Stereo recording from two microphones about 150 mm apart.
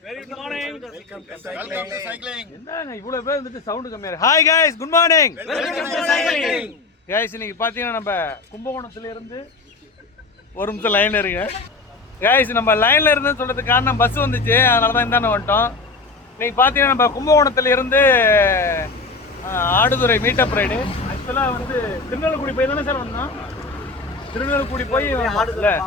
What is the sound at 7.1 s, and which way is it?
Speech, 15° left (ahead or behind).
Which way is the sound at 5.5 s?
Centre (ahead or behind).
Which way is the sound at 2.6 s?
20° left (ahead or behind).